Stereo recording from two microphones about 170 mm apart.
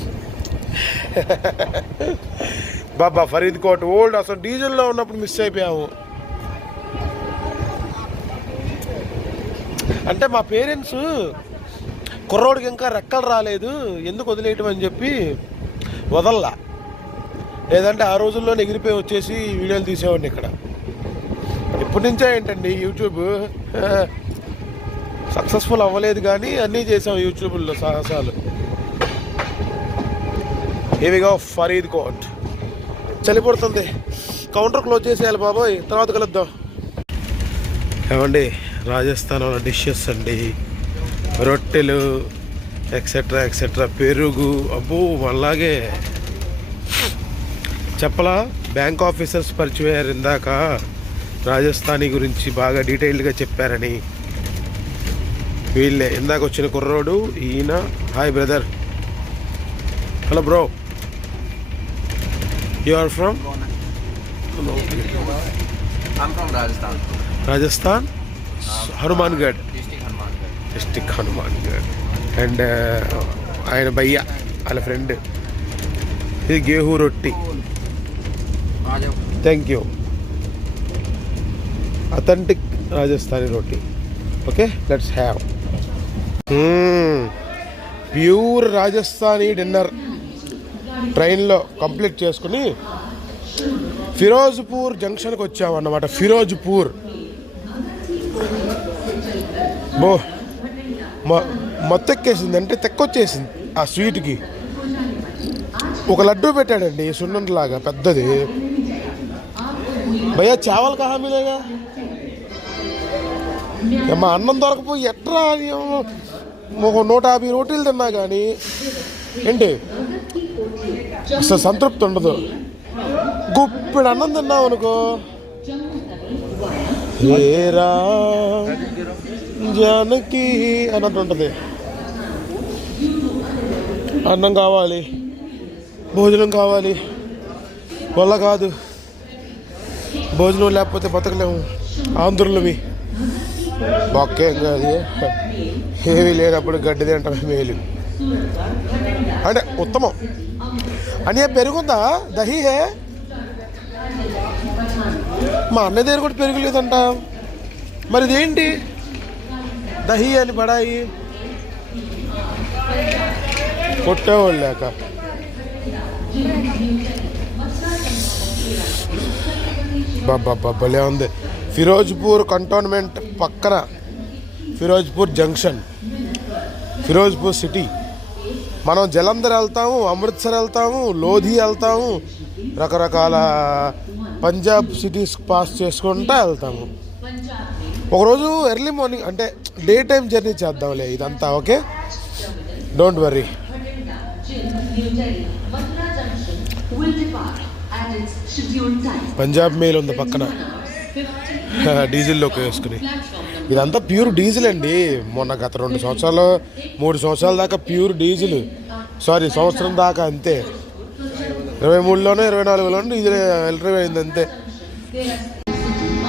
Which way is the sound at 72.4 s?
15° right (ahead or behind).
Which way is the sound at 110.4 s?
35° right (ahead or behind).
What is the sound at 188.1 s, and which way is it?
Speech, 25° right (ahead or behind).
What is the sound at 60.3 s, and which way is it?
Speech, 5° left (ahead or behind).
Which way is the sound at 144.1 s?
30° right (ahead or behind).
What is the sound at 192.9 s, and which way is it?
Speech, 25° right (ahead or behind).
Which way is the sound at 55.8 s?
Centre (ahead or behind).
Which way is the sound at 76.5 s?
10° right (ahead or behind).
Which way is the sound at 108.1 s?
20° right (ahead or behind).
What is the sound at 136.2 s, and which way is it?
A man's voice, 20° right (ahead or behind).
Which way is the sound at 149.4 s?
15° right (ahead or behind).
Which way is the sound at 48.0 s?
Centre (ahead or behind).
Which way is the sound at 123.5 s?
25° right (ahead or behind).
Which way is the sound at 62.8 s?
5° left (ahead or behind).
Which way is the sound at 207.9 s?
30° right (ahead or behind).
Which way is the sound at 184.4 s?
25° right (ahead or behind).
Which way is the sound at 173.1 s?
25° right (ahead or behind).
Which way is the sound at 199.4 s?
15° right (ahead or behind).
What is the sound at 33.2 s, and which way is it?
Speech, 30° right (ahead or behind).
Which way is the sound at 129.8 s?
35° right (ahead or behind).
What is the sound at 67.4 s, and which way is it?
Speech, 5° left (ahead or behind).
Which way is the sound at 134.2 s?
45° right (ahead or behind).